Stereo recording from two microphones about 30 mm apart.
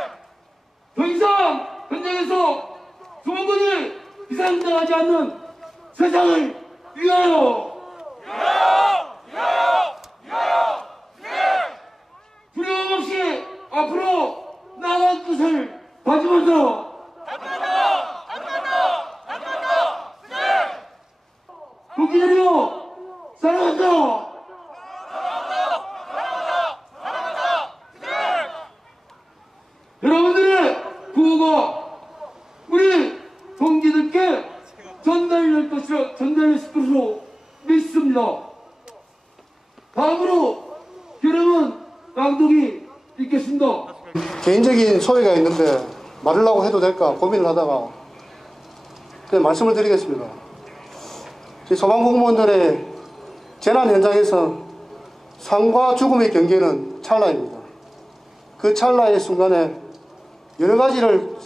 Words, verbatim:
더 이상 현장에서 조문군이 희생당하지 않는 세상을 위하여! 위하여! 위하여! 위하여! 위하여! 두려움 없이 앞으로 나아갈 뜻을 다짐한다! 단단다! 단단다! 단단다! 네! 국기들이여 사랑한다! 사랑한다! 사랑한다! 사랑한다! 네! 여러분들의 구호가 우리 동지들께 전달될 것이라 전달했을 것으로 믿습니다. 다음으로 여러분 낭독이 있겠습니다. 개인적인 소회가 있는데 말하려고 해도 될까 고민을 하다가 그냥 말씀을 드리겠습니다. 소방공무원들의 재난 현장에서 삶과 죽음의 경계는 찰나입니다. 그 찰나의 순간에 여러 가지를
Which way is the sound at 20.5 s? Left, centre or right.
Centre.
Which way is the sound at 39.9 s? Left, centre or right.
Centre.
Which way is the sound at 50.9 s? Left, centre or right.
Centre.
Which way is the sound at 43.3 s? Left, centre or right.
Centre.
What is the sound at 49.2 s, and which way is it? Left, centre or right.
Speech, centre.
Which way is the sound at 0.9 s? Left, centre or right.
Centre.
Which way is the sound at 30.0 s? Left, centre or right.
Centre.